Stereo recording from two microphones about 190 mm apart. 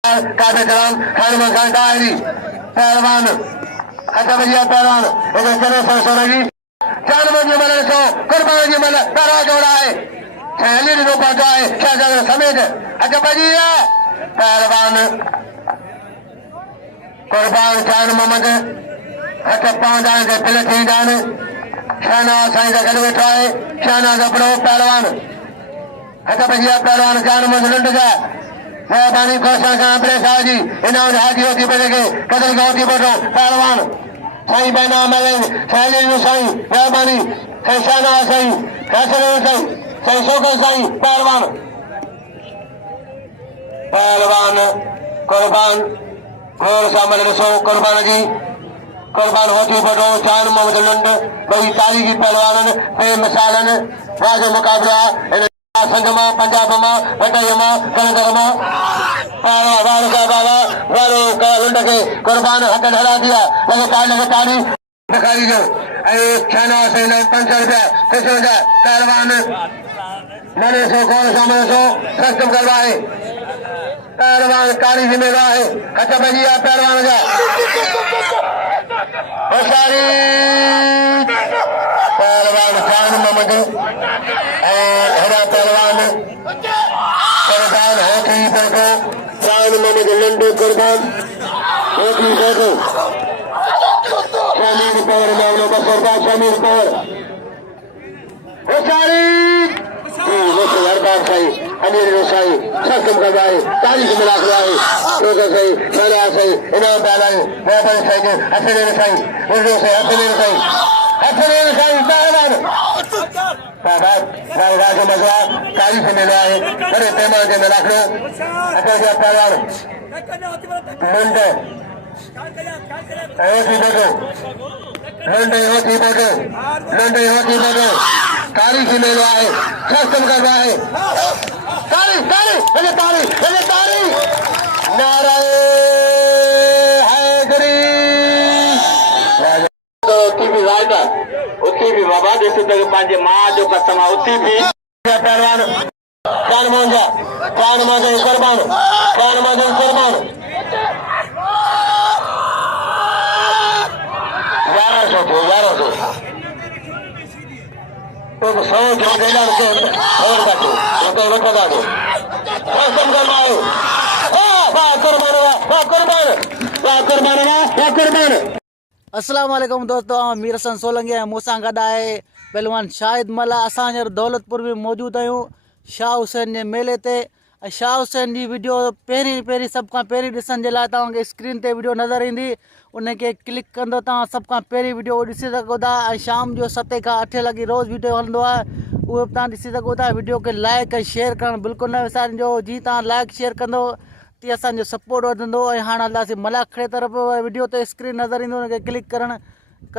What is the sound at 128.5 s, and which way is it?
Speech, 60° left (ahead or behind).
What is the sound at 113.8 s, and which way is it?
A man's voice, 50° left (ahead or behind).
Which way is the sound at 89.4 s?
45° left (ahead or behind).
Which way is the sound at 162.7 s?
35° left (ahead or behind).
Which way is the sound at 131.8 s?
50° left (ahead or behind).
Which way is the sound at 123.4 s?
50° left (ahead or behind).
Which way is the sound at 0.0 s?
45° left (ahead or behind).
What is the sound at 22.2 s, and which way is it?
A man's voice, 50° left (ahead or behind).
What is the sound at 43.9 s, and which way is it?
A man's voice, 35° left (ahead or behind).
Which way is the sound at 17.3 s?
50° left (ahead or behind).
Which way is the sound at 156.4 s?
65° left (ahead or behind).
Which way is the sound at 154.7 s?
40° left (ahead or behind).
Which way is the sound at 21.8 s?
50° left (ahead or behind).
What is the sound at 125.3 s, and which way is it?
Speech, 55° left (ahead or behind).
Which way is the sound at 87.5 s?
50° left (ahead or behind).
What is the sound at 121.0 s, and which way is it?
A man's voice, 50° left (ahead or behind).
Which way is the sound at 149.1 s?
30° left (ahead or behind).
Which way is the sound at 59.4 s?
35° left (ahead or behind).